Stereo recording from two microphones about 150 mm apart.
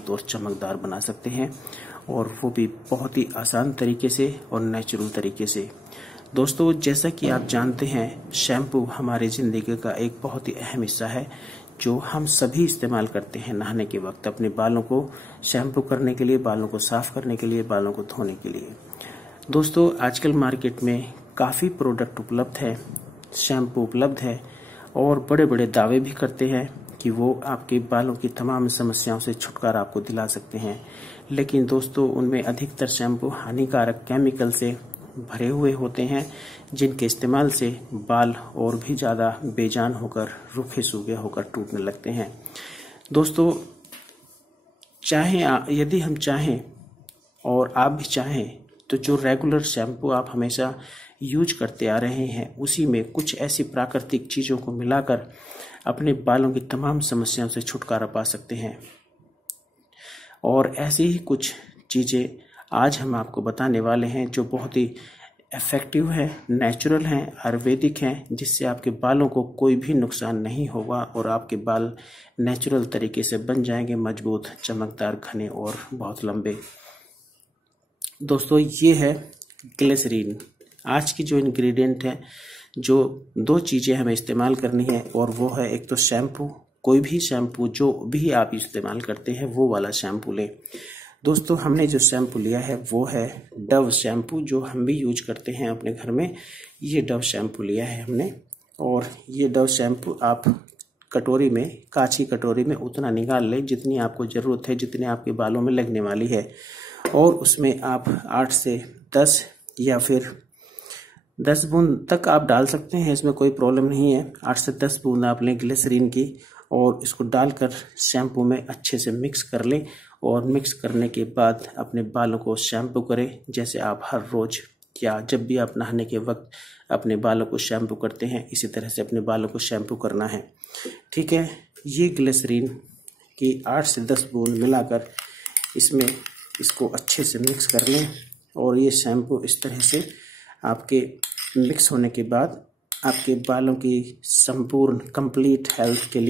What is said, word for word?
और चमकदार बना सकते हैं, और वो भी बहुत ही आसान तरीके से और नेचुरल तरीके से। दोस्तों, जैसा कि आप जानते हैं, शैम्पू हमारी ज़िंदगी का एक बहुत ही अहम हिस्सा है जो हम सभी इस्तेमाल करते हैं नहाने के वक्त, अपने बालों को शैम्पू करने के लिए, बालों को साफ करने के लिए, बालों को धोने के लिए। दोस्तों, आजकल मार्केट में काफ़ी प्रोडक्ट उपलब्ध है, शैम्पू उपलब्ध है, और बड़े बड़े दावे भी करते हैं कि वो आपके बालों की तमाम समस्याओं से छुटकारा आपको दिला सकते हैं। लेकिन दोस्तों, उनमें अधिकतर शैम्पू हानिकारक केमिकल से भरे हुए होते हैं, जिनके इस्तेमाल से बाल और भी ज़्यादा बेजान होकर, रूखे सूखे होकर टूटने लगते हैं। दोस्तों, चाहें यदि हम चाहें और आप भी चाहें तो जो रेगुलर शैम्पू आप हमेशा यूज करते आ रहे हैं, उसी में कुछ ऐसी प्राकृतिक चीज़ों को मिलाकर अपने बालों की तमाम समस्याओं से छुटकारा पा सकते हैं। और ऐसी ही कुछ चीज़ें आज हम आपको बताने वाले हैं जो बहुत ही इफेक्टिव है, नेचुरल हैं, आयुर्वेदिक हैं, जिससे आपके बालों को कोई भी नुकसान नहीं होगा और आपके बाल नेचुरल तरीके से बन जाएंगे, मजबूत, चमकदार, घने और बहुत लंबे। दोस्तों, ये है ग्लिसरीन। आज की जो इंग्रेडिएंट है, जो दो चीज़ें हमें इस्तेमाल करनी है, और वो है एक तो शैम्पू, कोई भी शैम्पू जो भी आप इस्तेमाल करते हैं वो वाला शैम्पू लें। दोस्तों, हमने जो शैम्पू लिया है वो है डव शैम्पू, जो हम भी यूज करते हैं अपने घर में। ये डव शैम्पू लिया है हमने, और ये डव शैम्पू आप कटोरी में, कांच कटोरी में उतना निकाल लें जितनी आपको ज़रूरत है, जितने आपके बालों में लगने वाली है, और उसमें आप आठ से दस या फिर दस बूंद तक आप डाल सकते हैं, इसमें कोई प्रॉब्लम नहीं है। आठ से दस बूंद आप लें ग्लिसरीन की, और इसको डालकर शैम्पू में अच्छे से मिक्स कर लें, और मिक्स करने के बाद अपने बालों को शैम्पू करें, जैसे आप हर रोज़ या जब भी आप नहाने के वक्त अपने बालों को शैम्पू करते हैं, इसी तरह से अपने बालों को शैम्पू करना है। ठीक है, ये ग्लिसरीन की आठ से दस बूंद मिलाकर इसमें इसको अच्छे से मिक्स कर लें, और ये शैम्पू इस तरह से आपके मिक्स होने के बाद आपके बालों की संपूर्ण कंप्लीट हेल्थ के लिए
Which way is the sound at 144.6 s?
5° right (ahead or behind).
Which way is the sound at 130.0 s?
20° right (ahead or behind).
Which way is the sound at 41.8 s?
10° left (ahead or behind).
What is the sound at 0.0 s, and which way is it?
Speech, 5° left (ahead or behind).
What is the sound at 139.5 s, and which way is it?
Speech, 20° right (ahead or behind).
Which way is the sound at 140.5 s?
20° right (ahead or behind).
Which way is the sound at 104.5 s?
10° left (ahead or behind).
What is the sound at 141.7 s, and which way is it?
Speech, 25° right (ahead or behind).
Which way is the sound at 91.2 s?
25° right (ahead or behind).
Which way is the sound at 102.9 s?
5° left (ahead or behind).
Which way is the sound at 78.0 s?
10° right (ahead or behind).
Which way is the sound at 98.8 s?
25° right (ahead or behind).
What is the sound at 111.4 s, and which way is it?
Speech, 15° right (ahead or behind).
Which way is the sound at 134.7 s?
20° right (ahead or behind).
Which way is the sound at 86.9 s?
Centre (ahead or behind).